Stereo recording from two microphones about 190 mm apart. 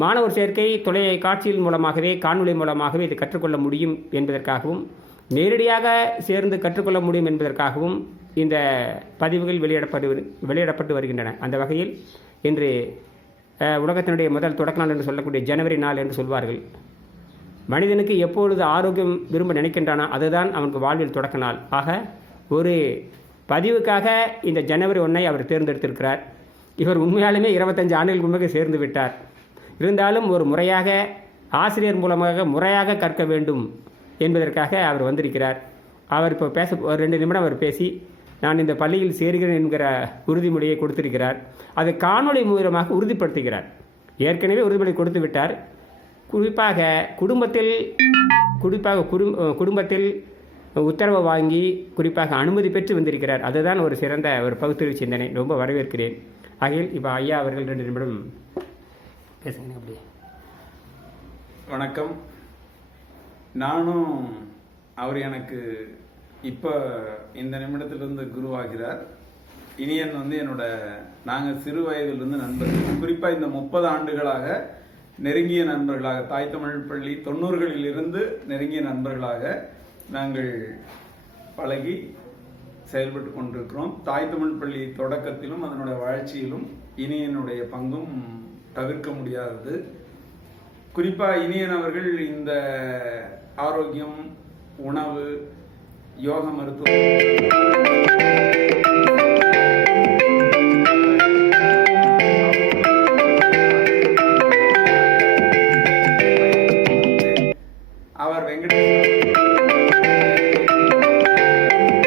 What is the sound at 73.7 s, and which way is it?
A man's voice, centre (ahead or behind).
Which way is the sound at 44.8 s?
15° left (ahead or behind).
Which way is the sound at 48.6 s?
15° left (ahead or behind).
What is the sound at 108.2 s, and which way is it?
Music, centre (ahead or behind).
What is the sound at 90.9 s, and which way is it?
A man's voice, centre (ahead or behind).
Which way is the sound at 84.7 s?
Centre (ahead or behind).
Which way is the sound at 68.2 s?
Centre (ahead or behind).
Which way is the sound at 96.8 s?
50° right (ahead or behind).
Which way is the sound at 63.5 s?
Centre (ahead or behind).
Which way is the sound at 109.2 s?
50° right (ahead or behind).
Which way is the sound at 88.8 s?
Centre (ahead or behind).